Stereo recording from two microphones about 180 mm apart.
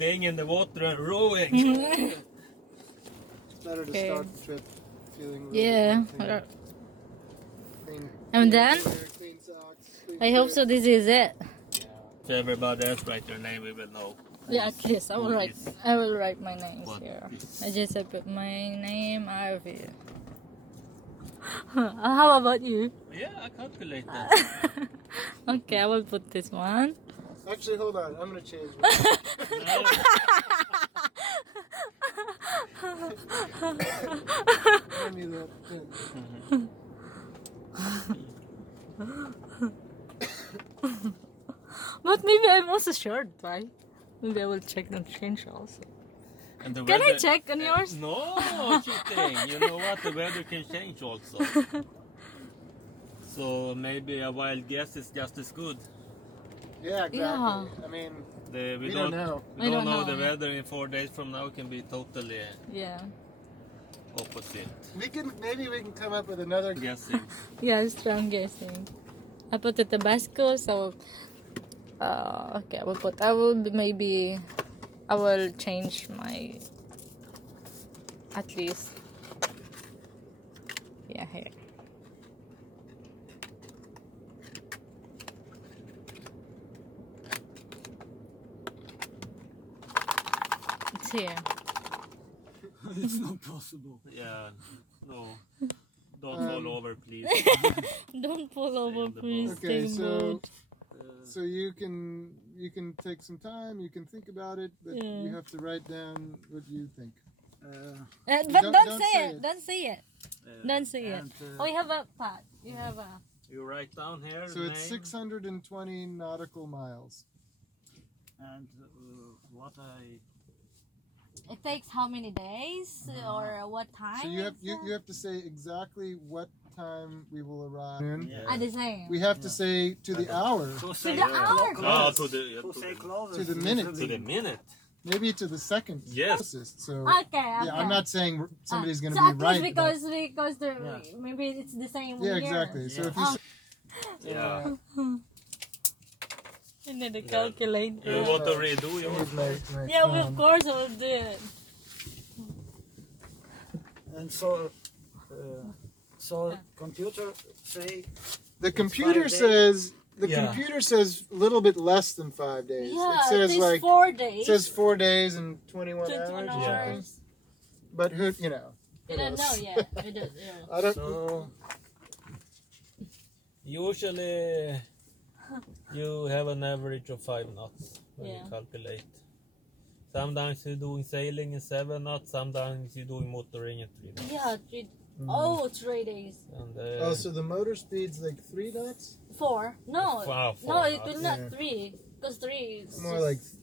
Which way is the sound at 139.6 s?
20° right (ahead or behind).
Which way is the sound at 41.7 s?
20° right (ahead or behind).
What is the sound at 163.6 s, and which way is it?
Speech, 5° right (ahead or behind).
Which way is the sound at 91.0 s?
5° right (ahead or behind).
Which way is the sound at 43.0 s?
Centre (ahead or behind).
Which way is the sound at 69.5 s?
30° right (ahead or behind).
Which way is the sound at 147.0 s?
30° right (ahead or behind).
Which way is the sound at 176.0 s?
15° left (ahead or behind).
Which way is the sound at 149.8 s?
45° right (ahead or behind).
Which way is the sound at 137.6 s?
Centre (ahead or behind).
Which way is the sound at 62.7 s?
15° left (ahead or behind).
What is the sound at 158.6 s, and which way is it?
Speech, centre (ahead or behind).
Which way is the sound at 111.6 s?
20° right (ahead or behind).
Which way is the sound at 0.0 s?
25° left (ahead or behind).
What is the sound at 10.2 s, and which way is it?
Speech, 45° right (ahead or behind).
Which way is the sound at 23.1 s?
Centre (ahead or behind).